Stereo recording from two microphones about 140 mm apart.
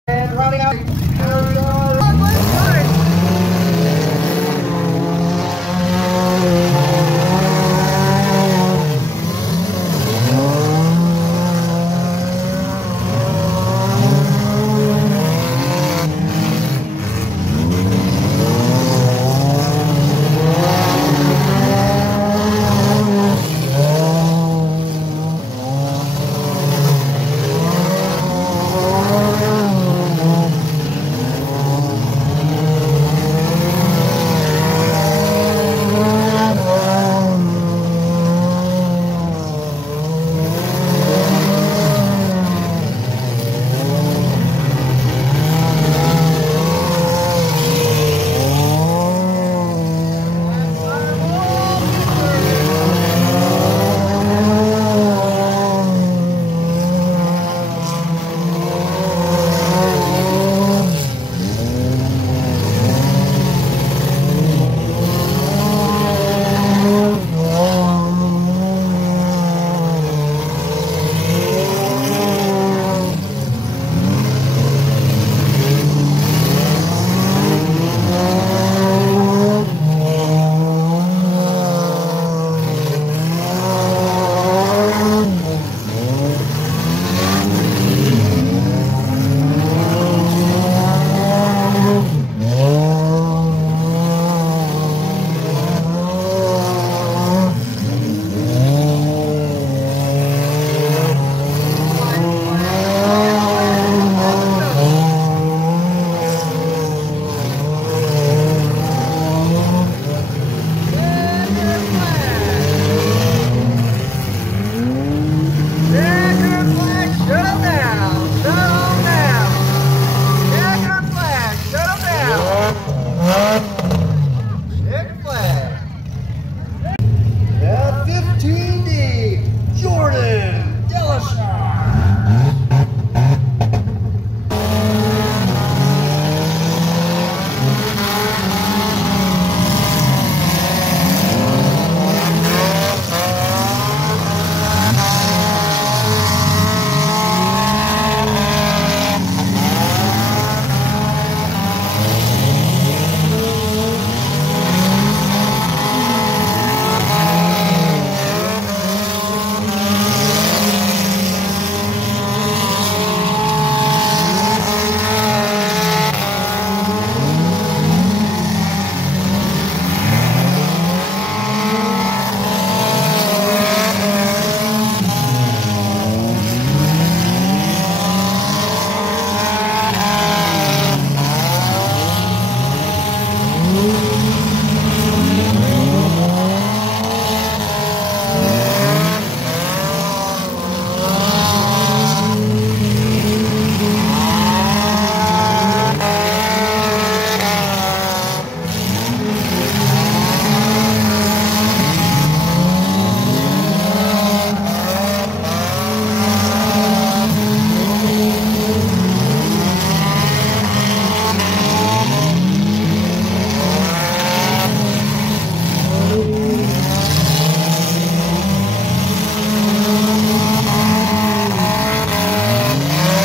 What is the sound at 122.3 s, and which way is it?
Vehicle, 5° right (ahead or behind).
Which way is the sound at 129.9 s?
65° right (ahead or behind).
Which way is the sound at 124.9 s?
30° right (ahead or behind).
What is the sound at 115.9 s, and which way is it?
Vehicle, 5° right (ahead or behind).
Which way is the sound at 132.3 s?
5° right (ahead or behind).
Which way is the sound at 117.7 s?
15° right (ahead or behind).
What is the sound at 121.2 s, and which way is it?
Vehicle, 20° right (ahead or behind).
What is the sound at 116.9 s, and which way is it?
Vehicle, 10° left (ahead or behind).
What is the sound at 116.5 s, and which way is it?
Vehicle, 20° left (ahead or behind).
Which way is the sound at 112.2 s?
10° right (ahead or behind).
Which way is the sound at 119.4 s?
25° left (ahead or behind).